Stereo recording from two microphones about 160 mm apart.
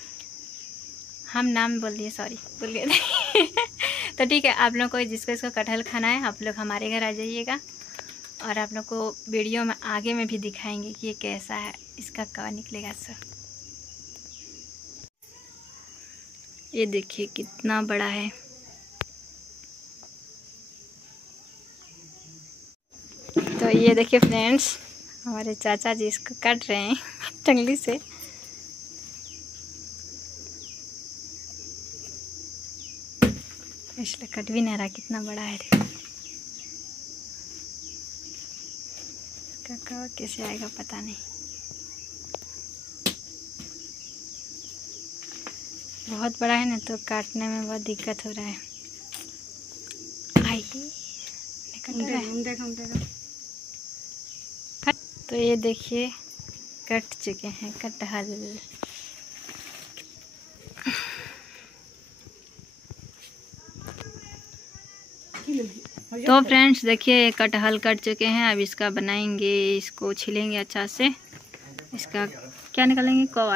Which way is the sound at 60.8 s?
Centre (ahead or behind).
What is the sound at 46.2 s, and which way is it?
Cricket, centre (ahead or behind).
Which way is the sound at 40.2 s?
Centre (ahead or behind).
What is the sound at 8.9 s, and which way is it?
Speech, 5° left (ahead or behind).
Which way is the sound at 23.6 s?
Centre (ahead or behind).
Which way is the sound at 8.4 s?
10° left (ahead or behind).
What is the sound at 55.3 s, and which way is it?
Speech, centre (ahead or behind).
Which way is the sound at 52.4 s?
80° right.